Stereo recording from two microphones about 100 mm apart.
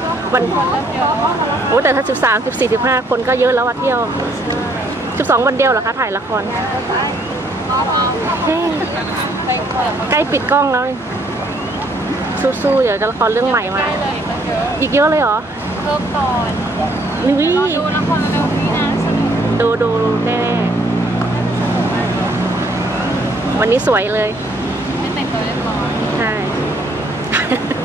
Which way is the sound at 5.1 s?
25° right (ahead or behind).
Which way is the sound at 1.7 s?
25° right (ahead or behind).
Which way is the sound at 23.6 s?
25° right (ahead or behind).